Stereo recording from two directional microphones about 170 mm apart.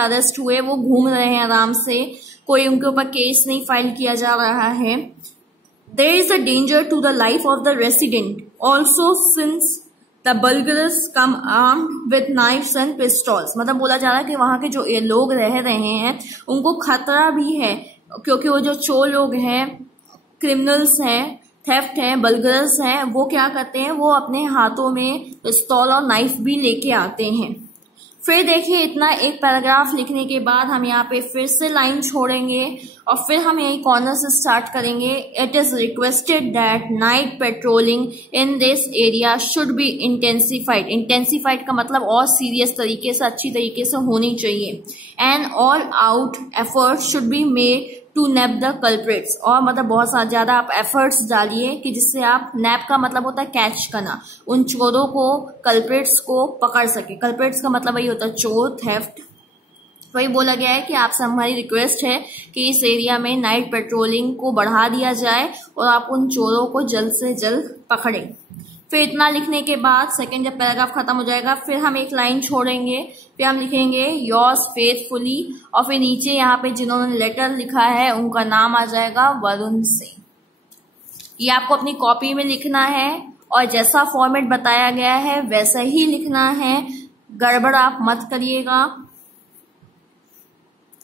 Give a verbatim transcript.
Arrest हुए वो घूम रहे हैं आराम से, कोई उनके ऊपर केस नहीं फाइल किया जा रहा है। There is a danger to the life of the resident also since the बल्गर्स come armed with knifes and पिस्टॉल्स। मतलब बोला जा रहा है कि वहां के जो लोग रह रहे हैं उनको खतरा भी है, क्योंकि वो जो चोर लोग हैं, क्रिमिनल्स हैं, थेफ्ट हैं, बल्गर्स हैं, वो क्या करते हैं, वो अपने हाथों में पिस्तौल और नाइफ भी लेके आते हैं। फिर देखिए इतना एक पैराग्राफ लिखने के बाद हम यहाँ पे फिर से लाइन छोड़ेंगे और फिर हम यही कॉर्नर से स्टार्ट करेंगे। It is requested that night patrolling in this area should be intensified. Intensified का मतलब और सीरियस तरीके से, अच्छी तरीके से होनी चाहिए। And all out effort should be made to nap the culprits. और मतलब बहुत ज्यादा आप एफर्ट्स डालिए कि जिससे आप, नैप का मतलब होता है कैच करना, उन चोरों को, कल्प्रिट्स को पकड़ सके। कल्प्रिट्स का मतलब वही होता है चोर, थेफ्ट। वही बोला गया है कि आपसे हमारी रिक्वेस्ट है कि इस एरिया में नाइट पेट्रोलिंग को बढ़ा दिया जाए और आप उन चोरों को जल्द से जल्द पकड़ें। फिर इतना लिखने के बाद सेकेंड जब पैराग्राफ खत्म हो जाएगा फिर हम एक लाइन छोड़ेंगे, फिर हम लिखेंगे योर्स फेथफुली और फिर नीचे यहाँ पे जिन्होंने लेटर लिखा है उनका नाम आ जाएगा वरुण सिंह। ये आपको अपनी कॉपी में लिखना है और जैसा फॉर्मेट बताया गया है वैसा ही लिखना है, गड़बड़ आप मत करिएगा।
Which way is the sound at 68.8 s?
15° right (ahead or behind).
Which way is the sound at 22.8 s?
10° right (ahead or behind).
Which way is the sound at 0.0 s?
15° right (ahead or behind).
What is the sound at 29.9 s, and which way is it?
A woman's voice, 30° right (ahead or behind).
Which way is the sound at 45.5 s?
15° right (ahead or behind).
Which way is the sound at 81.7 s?
Centre (ahead or behind).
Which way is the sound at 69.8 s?
20° right (ahead or behind).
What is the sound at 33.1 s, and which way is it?
A woman's voice, 25° right (ahead or behind).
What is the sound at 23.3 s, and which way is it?
A woman's voice, 20° right (ahead or behind).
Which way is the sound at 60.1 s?
20° right (ahead or behind).